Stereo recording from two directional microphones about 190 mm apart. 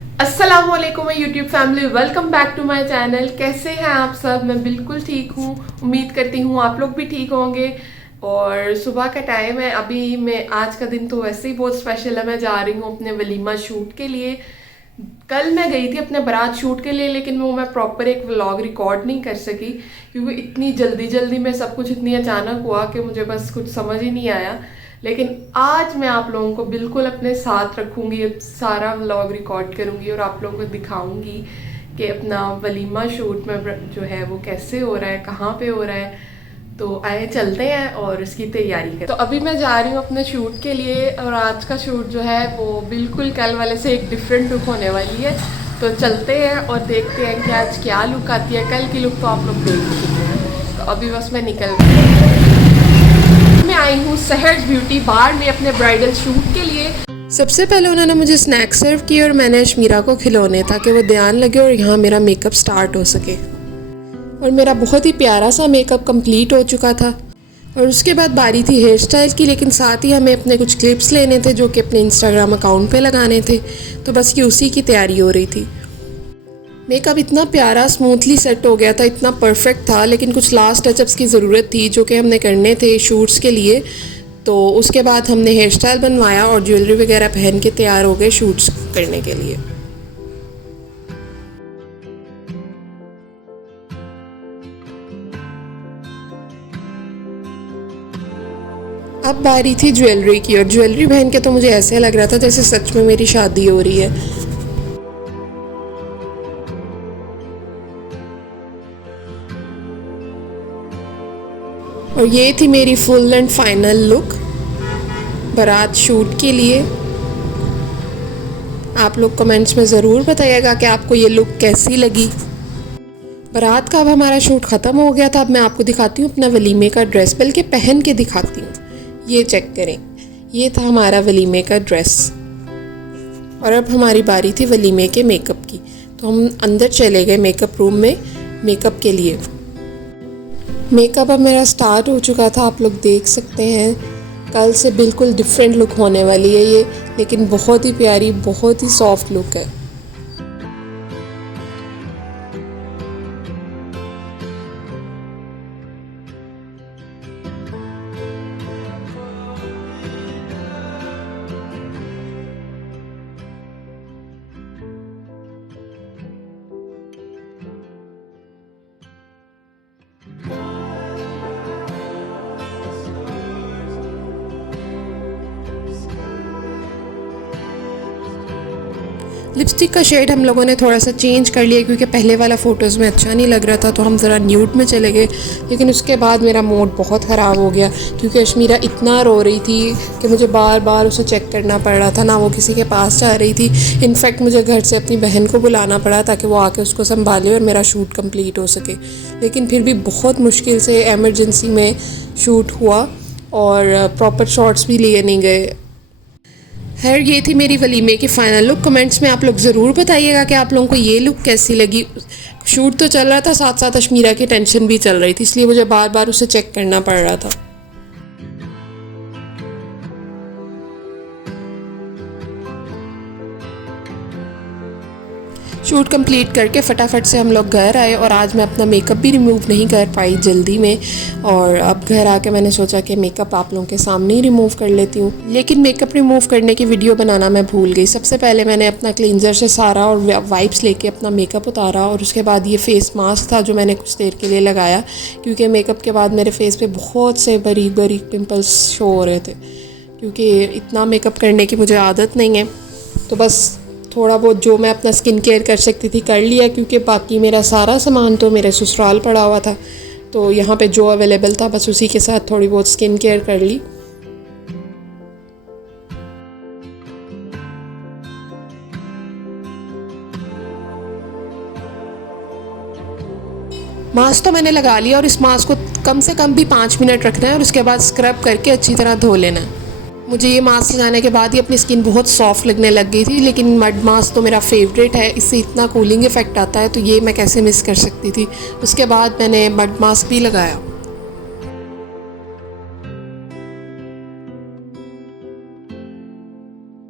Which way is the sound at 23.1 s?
10° right (ahead or behind).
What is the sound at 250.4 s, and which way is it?
A woman's voice, 40° right (ahead or behind).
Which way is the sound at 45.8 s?
10° left (ahead or behind).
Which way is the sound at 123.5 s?
45° right (ahead or behind).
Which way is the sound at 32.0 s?
10° right (ahead or behind).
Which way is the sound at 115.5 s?
45° right (ahead or behind).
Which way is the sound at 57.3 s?
50° right (ahead or behind).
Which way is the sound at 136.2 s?
30° right (ahead or behind).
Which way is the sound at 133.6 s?
35° right (ahead or behind).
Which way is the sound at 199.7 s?
30° right (ahead or behind).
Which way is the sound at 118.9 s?
45° right (ahead or behind).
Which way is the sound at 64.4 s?
40° right (ahead or behind).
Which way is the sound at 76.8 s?
55° right (ahead or behind).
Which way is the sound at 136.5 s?
40° right (ahead or behind).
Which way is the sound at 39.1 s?
10° left (ahead or behind).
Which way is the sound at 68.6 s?
50° right (ahead or behind).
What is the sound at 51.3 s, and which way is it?
A woman's voice, 10° left (ahead or behind).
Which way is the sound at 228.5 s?
50° right (ahead or behind).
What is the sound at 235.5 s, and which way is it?
A woman's voice, 50° right (ahead or behind).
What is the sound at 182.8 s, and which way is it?
A woman's voice, 55° right (ahead or behind).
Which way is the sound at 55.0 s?
10° left (ahead or behind).